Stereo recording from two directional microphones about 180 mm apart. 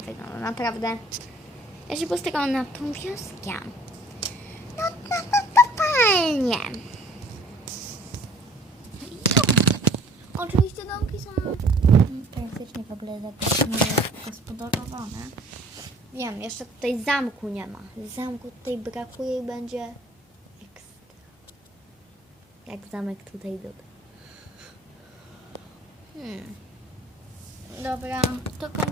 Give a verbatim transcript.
No naprawdę. Ja się postawiłam na tą wioskę. No, no, no, to fajnie. Oczywiście domki są praktycznie w ogóle zagospodarowane. Wiem, jeszcze tutaj zamku nie ma. Zamku tutaj brakuje i będzie ekstra. Jak zamek tutaj dodaj. Hmm. Dobra, to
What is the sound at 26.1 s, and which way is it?
A woman's voice, centre (ahead or behind).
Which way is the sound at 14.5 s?
20° right (ahead or behind).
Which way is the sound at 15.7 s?
15° right (ahead or behind).